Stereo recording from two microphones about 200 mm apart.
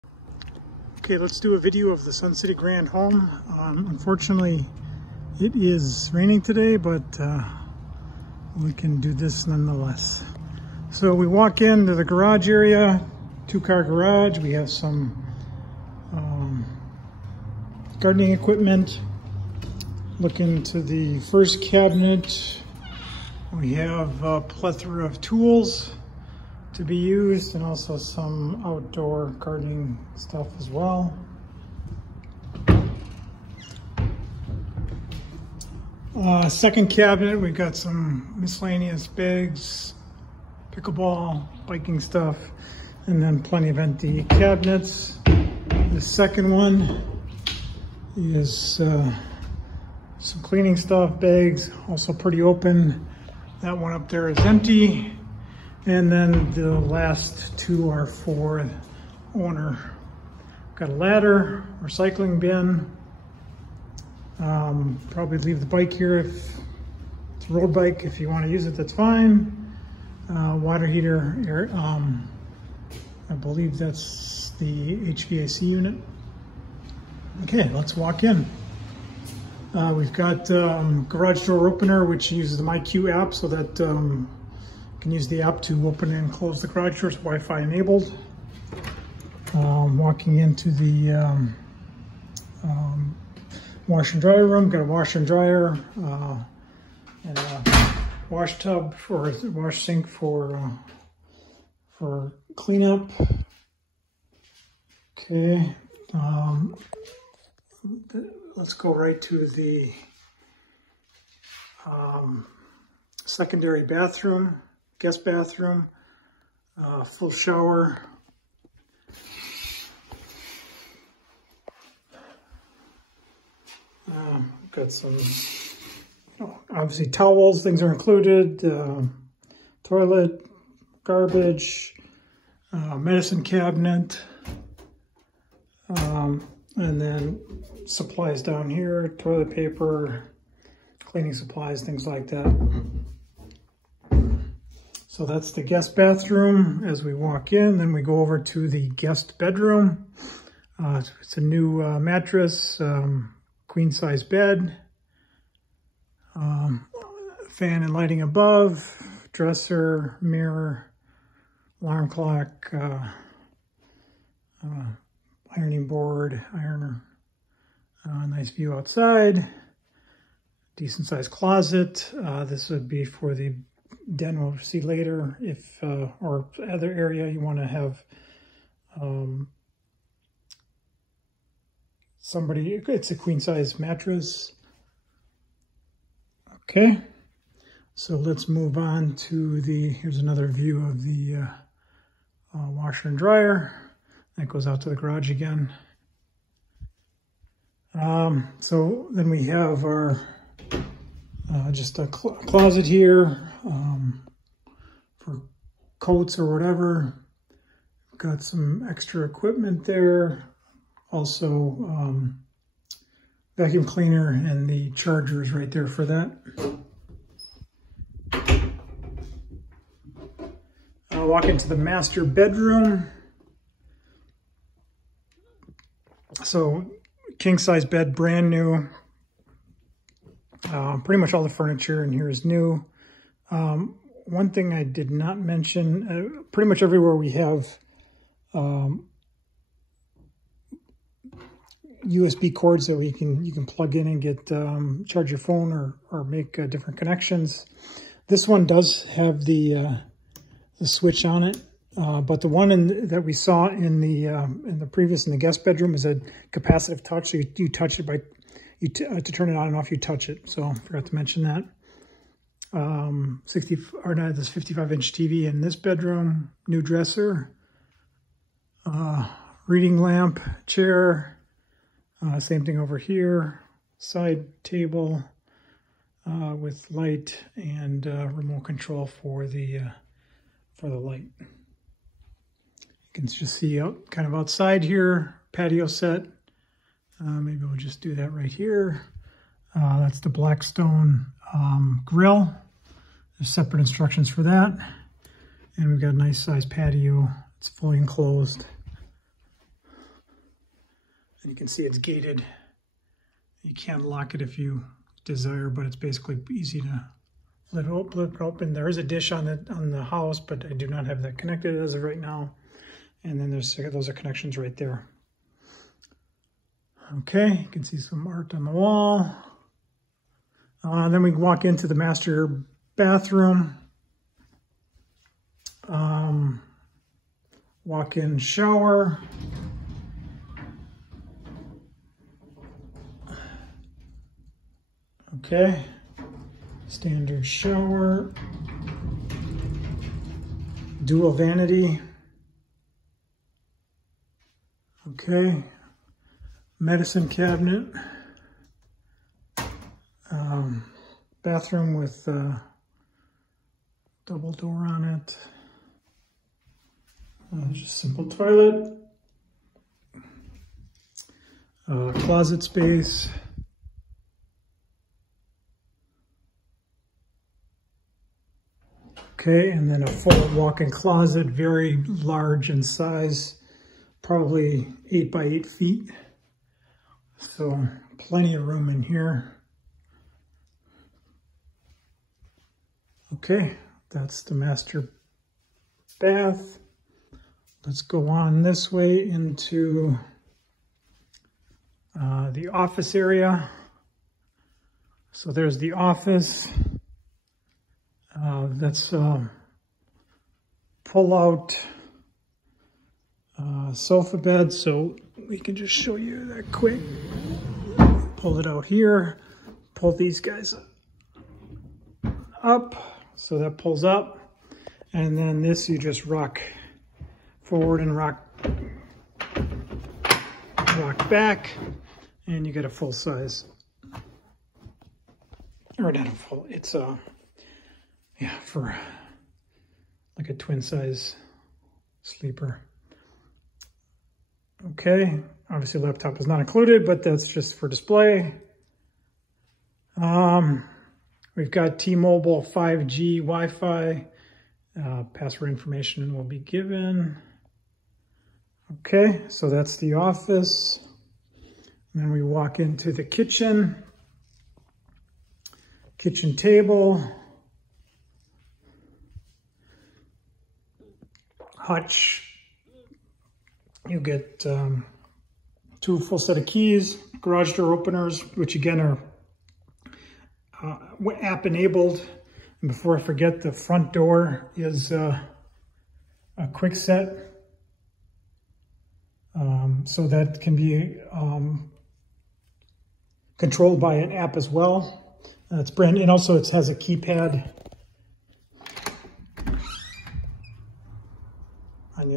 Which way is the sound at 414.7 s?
10° right (ahead or behind).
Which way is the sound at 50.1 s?
10° right (ahead or behind).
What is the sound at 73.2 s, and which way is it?
Speech, 15° right (ahead or behind).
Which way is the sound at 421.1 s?
5° right (ahead or behind).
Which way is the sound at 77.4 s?
20° right (ahead or behind).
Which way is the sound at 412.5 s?
10° right (ahead or behind).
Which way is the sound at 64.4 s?
15° right (ahead or behind).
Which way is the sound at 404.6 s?
30° right (ahead or behind).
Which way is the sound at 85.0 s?
20° right (ahead or behind).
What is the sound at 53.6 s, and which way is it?
A man's voice, centre (ahead or behind).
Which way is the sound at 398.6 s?
10° right (ahead or behind).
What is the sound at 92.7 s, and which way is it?
Speech, 15° right (ahead or behind).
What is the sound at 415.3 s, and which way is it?
Speech, 10° right (ahead or behind).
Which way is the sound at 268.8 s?
10° right (ahead or behind).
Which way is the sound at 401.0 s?
10° right (ahead or behind).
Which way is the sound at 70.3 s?
15° right (ahead or behind).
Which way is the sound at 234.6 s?
10° right (ahead or behind).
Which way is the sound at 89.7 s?
25° right (ahead or behind).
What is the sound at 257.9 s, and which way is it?
Speech, 15° right (ahead or behind).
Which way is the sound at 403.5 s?
15° right (ahead or behind).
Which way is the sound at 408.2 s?
15° right (ahead or behind).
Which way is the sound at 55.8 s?
10° right (ahead or behind).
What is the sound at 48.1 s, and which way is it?
Speech, 20° right (ahead or behind).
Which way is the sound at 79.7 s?
20° right (ahead or behind).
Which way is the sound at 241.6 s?
20° right (ahead or behind).